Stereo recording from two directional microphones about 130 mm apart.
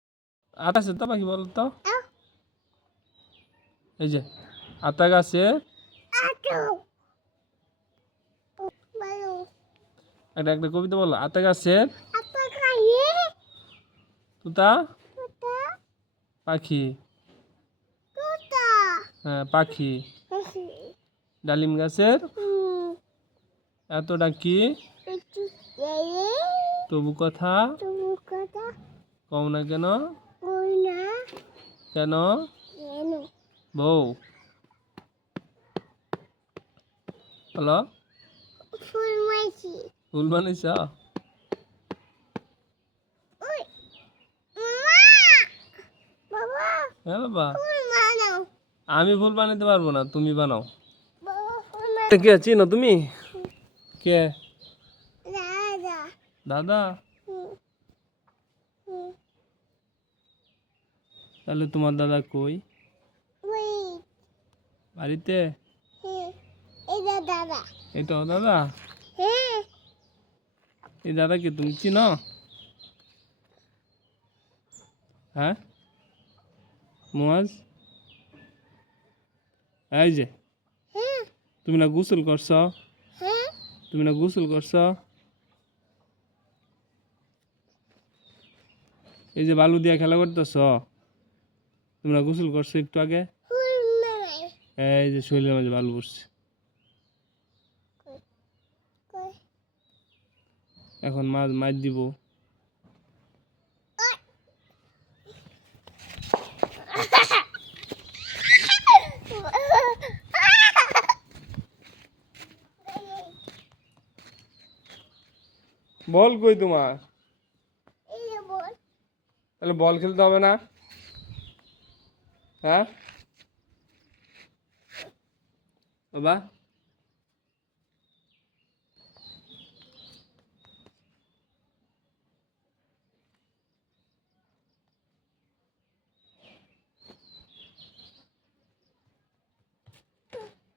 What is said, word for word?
আতা গাছের তো পাখি বলো তো, এই যে আতা গাছের একটা একটা কবিতা বলো। আতা গাছের তুতা পাখি, হ্যাঁ পাখি। ডালিম গাছের এত ডাকি তবু কথা কও না কেন, কেন বউ হলো ফুল বানাইছ। হ্যাঁ বাবা আমি ফুল বানাইতে পারবো না, তুমি বানাও। কে চিনো তুমি? কে? দাদা। তাহলে তোমার দাদা কই? বাড়িতে। এটাও দাদা? এই দাদা কি তুমি চিনো? হ্যাঁ মুয়াজ, এই যে তুমি না গোসল করছ, তুমি না গোসল করছ, এই যে বালু দিয়া খেলা করতেছ, তোমরা গোসল করছো একটু আগে? এই যে শরীরের মাঝে বালু পড়ছে, এখন মাছ মাছ দিব। বল কই তোমার? তাহলে বল খেলতে হবে না? হ্যাঁ বাবা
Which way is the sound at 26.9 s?
40° left (ahead or behind).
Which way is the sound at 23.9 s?
40° left (ahead or behind).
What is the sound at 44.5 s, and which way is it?
Babbling, 15° left (ahead or behind).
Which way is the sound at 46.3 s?
15° left (ahead or behind).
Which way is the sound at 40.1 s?
40° left (ahead or behind).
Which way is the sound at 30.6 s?
20° left (ahead or behind).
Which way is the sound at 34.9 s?
5° right (ahead or behind).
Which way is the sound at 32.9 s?
15° left (ahead or behind).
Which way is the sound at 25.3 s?
15° left (ahead or behind).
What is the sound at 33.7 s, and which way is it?
Speech, 40° left (ahead or behind).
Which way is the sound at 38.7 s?
30° left (ahead or behind).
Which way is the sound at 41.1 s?
5° right (ahead or behind).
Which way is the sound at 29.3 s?
40° left (ahead or behind).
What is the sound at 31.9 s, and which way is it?
Speech, 40° left (ahead or behind).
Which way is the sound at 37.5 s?
40° left (ahead or behind).